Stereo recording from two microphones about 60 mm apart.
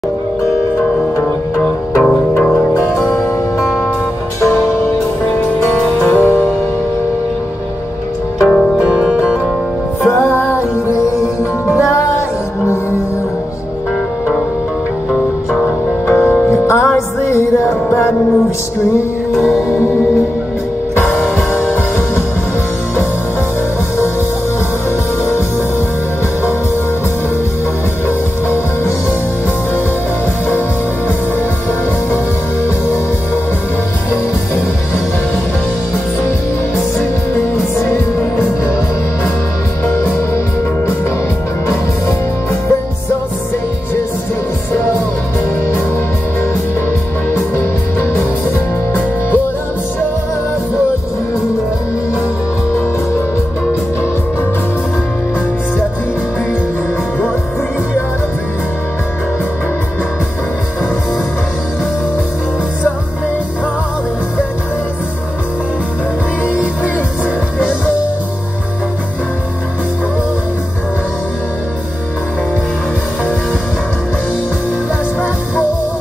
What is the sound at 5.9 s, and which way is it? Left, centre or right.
Music, left.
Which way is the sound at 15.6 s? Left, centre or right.
Left.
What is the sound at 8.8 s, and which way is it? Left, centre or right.
Music, centre.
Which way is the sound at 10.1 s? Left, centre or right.
Left.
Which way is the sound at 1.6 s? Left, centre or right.
Centre.